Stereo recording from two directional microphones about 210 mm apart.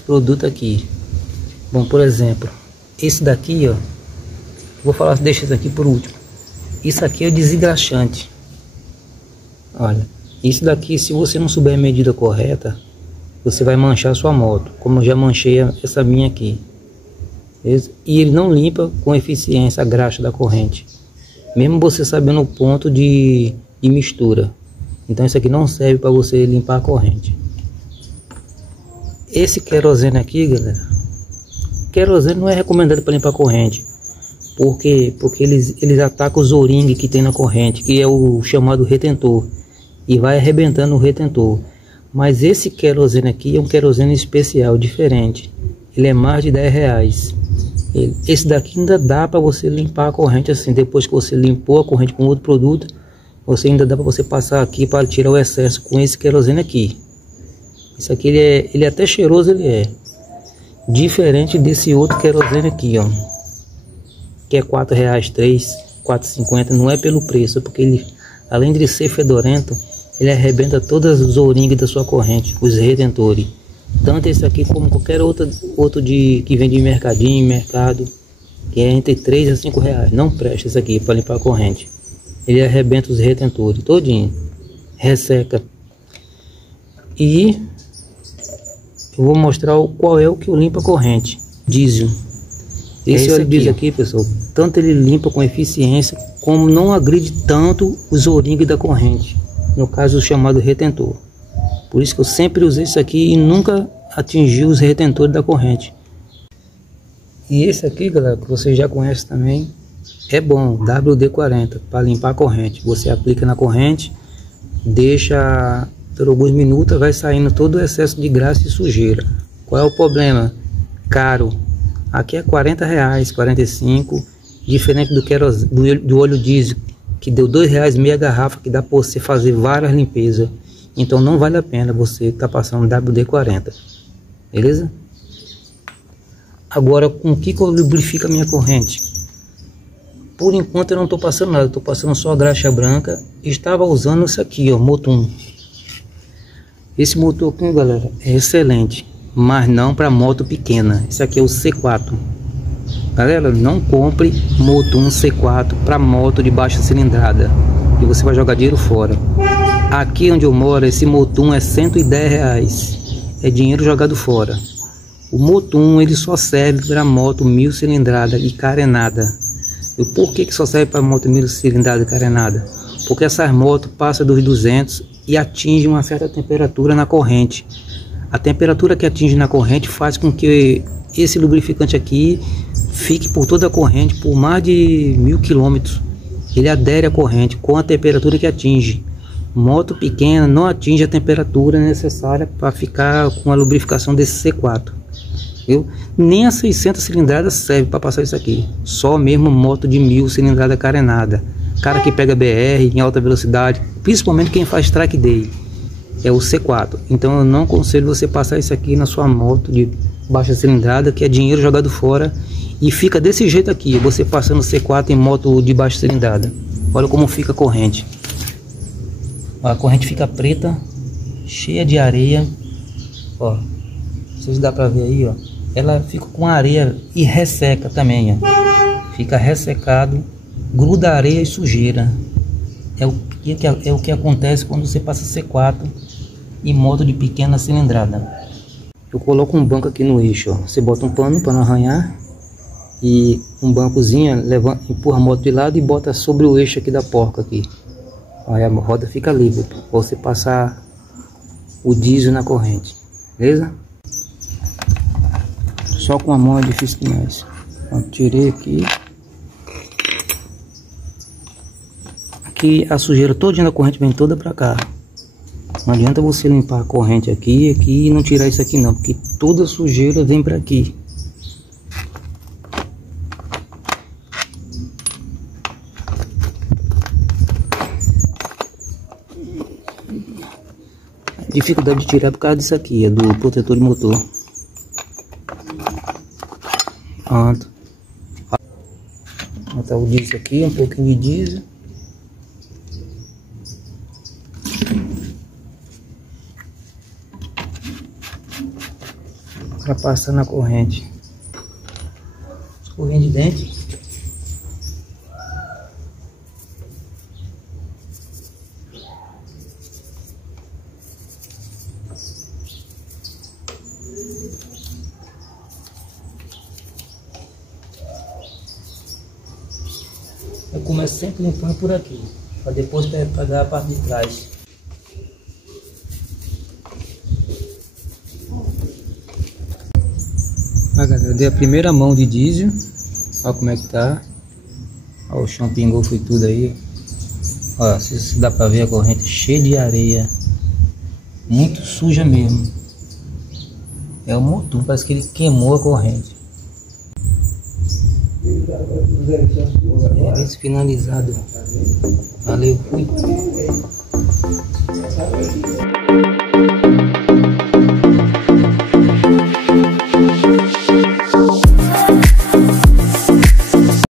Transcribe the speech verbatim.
produto aqui. Bom, por exemplo, esse daqui, ó, vou falar, deixa isso aqui por último. Isso aqui é o desengraxante. Olha, isso daqui, se você não souber a medida correta, você vai manchar a sua moto, como eu já manchei essa minha aqui. E ele não limpa com eficiência a graxa da corrente, mesmo você sabendo o ponto de, de mistura. Então isso aqui não serve para você limpar a corrente. Esse querosene aqui, galera, querosene não é recomendado para limpar a corrente, porque porque eles eles atacam os O-ring que tem na corrente, que é o chamado retentor, e vai arrebentando o retentor. Mas esse querosene aqui é um querosene especial, diferente. Ele é mais de dez reais. Ele, esse daqui ainda dá para você limpar a corrente assim, depois que você limpou a corrente com outro produto, você ainda dá para você passar aqui para tirar o excesso com esse querosene aqui. Isso aqui ele é, ele é até cheiroso, ele é. Diferente desse outro querosene aqui, ó, que é quatro reais, três, quatro e cinquenta, não é pelo preço, porque ele, além de ser fedorento, ele arrebenta todas os O-ring da sua corrente, os retentores. Tanto esse aqui como qualquer outro, outro de, que vende em mercadinho, mercado, que é entre três a cinco reais. Não presta esse aqui para limpar a corrente. Ele arrebenta os retentores todinho, resseca. E eu vou mostrar qual é o que limpa a corrente. Diesel. Esse, esse óleo diesel aqui, pessoal, tanto ele limpa com eficiência, como não agride tanto os O-ring da corrente, no caso o chamado retentor. Por isso que eu sempre usei isso aqui e nunca atingi os retentores da corrente. E esse aqui, galera, que você já conhece também, é bom, W D quarenta, para limpar a corrente. Você aplica na corrente, deixa por alguns minutos, vai saindo todo o excesso de graxa e sujeira. Qual é o problema? Caro. Aqui é quarenta reais, quarenta e cinco, diferente do, queros, do, do óleo diesel, que deu dois reais meia garrafa, que dá para você fazer várias limpezas. Então não vale a pena você estar tá passando W D quarenta, beleza? Agora, com o que eu lubrifico a minha corrente? Por enquanto eu não estou passando nada, estou passando só a graxa branca. Estava usando isso aqui, ó, Motum. Esse motor aqui, galera, é excelente, mas não para moto pequena. Esse aqui é o C quatro. Galera, não compre Motum C quatro para moto de baixa cilindrada, e você vai jogar dinheiro fora. Aqui onde eu moro, esse Motum é cento e dez reais. É dinheiro jogado fora. O Motum, ele só serve para moto mil cilindrada e carenada. E por que que só serve para moto mil cilindrada e carenada? Porque essas motos passam dos duzentos e atingem uma certa temperatura na corrente. A temperatura que atinge na corrente faz com que esse lubrificante aqui fique por toda a corrente por mais de mil quilômetros. Ele adere à corrente com a temperatura que atinge. Moto pequena não atinge a temperatura necessária para ficar com a lubrificação desse C quatro. viu? Nem a seiscentas cilindradas serve para passar isso aqui. Só mesmo moto de mil cilindrada carenada. Cara que pega B R em alta velocidade, principalmente quem faz track day, é o C quatro. Então eu não aconselho você passar isso aqui na sua moto de baixa cilindrada, que é dinheiro jogado fora. E fica desse jeito aqui, você passando C quatro em moto de baixa cilindrada. Olha como fica a corrente. A corrente fica preta, cheia de areia. Ó, vocês dá pra ver aí, ó. Ela fica com areia e resseca também, ó. Fica ressecado, gruda areia e sujeira. É o que, é o que acontece quando você passa C quatro em moto de pequena cilindrada. Eu coloco um banco aqui no eixo, ó. Você bota um pano para não arranhar. E um bancozinho, leva, empurra a moto de lado e bota sobre o eixo aqui da porca aqui. Aí a roda fica livre para você passar o diesel na corrente, beleza? Só com a mão é difícil demais. Então, tirei aqui. Aqui a sujeira toda da corrente vem toda para cá. Não adianta você limpar a corrente aqui, aqui e não tirar isso aqui não, porque toda a sujeira vem para aqui. Dificuldade de tirar por causa disso aqui, é do protetor de motor. Pronto. Vou botar o diesel aqui, um pouquinho de diesel. Para passar na corrente. Escorrendo de dente. Eu começo sempre limpando por aqui, para depois pegar a parte de trás. Ah, galera, dei a primeira mão de diesel. Olha como é que tá. Olha, o chão pingou, foi tudo aí. Olha, se, se dá para ver a corrente cheia de areia. Muito suja mesmo. É o motor, parece que ele queimou a corrente. É isso, finalizado. Valeu, fui.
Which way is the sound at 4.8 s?
5° right (ahead or behind).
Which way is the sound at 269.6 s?
25° right (ahead or behind).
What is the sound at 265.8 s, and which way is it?
Speech, 15° right (ahead or behind).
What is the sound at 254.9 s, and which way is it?
Rodents, centre (ahead or behind).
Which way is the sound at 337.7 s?
Centre (ahead or behind).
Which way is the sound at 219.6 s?
Centre (ahead or behind).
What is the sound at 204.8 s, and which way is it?
Speech, centre (ahead or behind).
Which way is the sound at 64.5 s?
Centre (ahead or behind).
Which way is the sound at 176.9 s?
Centre (ahead or behind).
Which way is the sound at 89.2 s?
5° right (ahead or behind).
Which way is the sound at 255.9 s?
10° right (ahead or behind).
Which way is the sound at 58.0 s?
Centre (ahead or behind).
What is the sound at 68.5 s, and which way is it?
Speech, 5° right (ahead or behind).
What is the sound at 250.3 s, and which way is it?
Speech, 5° right (ahead or behind).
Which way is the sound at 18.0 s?
5° right (ahead or behind).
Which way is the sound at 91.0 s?
5° right (ahead or behind).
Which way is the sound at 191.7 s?
15° right (ahead or behind).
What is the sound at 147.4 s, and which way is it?
Speech, 10° right (ahead or behind).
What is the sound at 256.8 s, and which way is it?
Speech, 15° right (ahead or behind).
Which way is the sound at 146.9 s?
Centre (ahead or behind).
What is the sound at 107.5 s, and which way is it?
Speech, centre (ahead or behind).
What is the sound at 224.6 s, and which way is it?
Speech, 20° left (ahead or behind).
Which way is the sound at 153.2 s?
Centre (ahead or behind).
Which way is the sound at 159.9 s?
Centre (ahead or behind).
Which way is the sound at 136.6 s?
5° left (ahead or behind).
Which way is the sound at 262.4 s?
10° right (ahead or behind).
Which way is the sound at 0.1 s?
5° right (ahead or behind).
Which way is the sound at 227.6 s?
5° left (ahead or behind).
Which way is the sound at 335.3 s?
Centre (ahead or behind).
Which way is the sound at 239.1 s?
5° right (ahead or behind).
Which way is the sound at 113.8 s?
Centre (ahead or behind).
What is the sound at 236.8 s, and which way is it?
Speech, centre (ahead or behind).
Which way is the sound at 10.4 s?
5° right (ahead or behind).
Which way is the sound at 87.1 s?
5° right (ahead or behind).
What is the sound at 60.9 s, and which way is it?
Speech, 5° right (ahead or behind).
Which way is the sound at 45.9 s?
Centre (ahead or behind).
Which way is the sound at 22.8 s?
5° right (ahead or behind).